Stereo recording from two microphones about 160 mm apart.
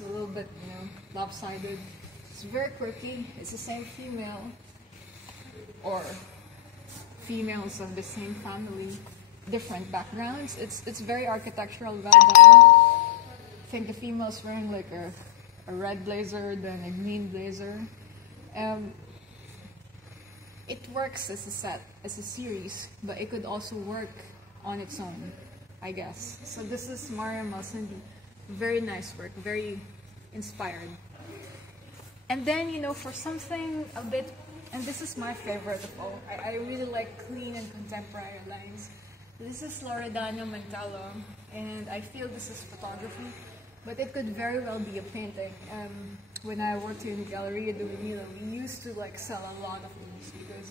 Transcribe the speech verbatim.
a little bit, you know, lopsided. It's very quirky. It's the same female, or females of the same family, different backgrounds. It's it's very architectural, well done. I think the female's wearing like a, a red blazer, then a green blazer. Um, it works as a set, as a series, but it could also work on its own, I guess. So this is Mariam Malsindi. Very nice work, very inspired. And then, you know, for something a bit, and this is my favorite of all, I, I really like clean and contemporary lines. This is Loredano Mantello, and I feel this is photography, but it could very well be a painting. Um, when I worked in Galleria do Vinilo, we used to like sell a lot of these because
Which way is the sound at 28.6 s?
5° right (ahead or behind).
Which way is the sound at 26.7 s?
10° right (ahead or behind).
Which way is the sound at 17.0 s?
20° right (ahead or behind).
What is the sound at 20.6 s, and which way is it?
A woman's voice, 30° right (ahead or behind).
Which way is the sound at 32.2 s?
Centre (ahead or behind).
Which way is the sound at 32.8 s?
15° left (ahead or behind).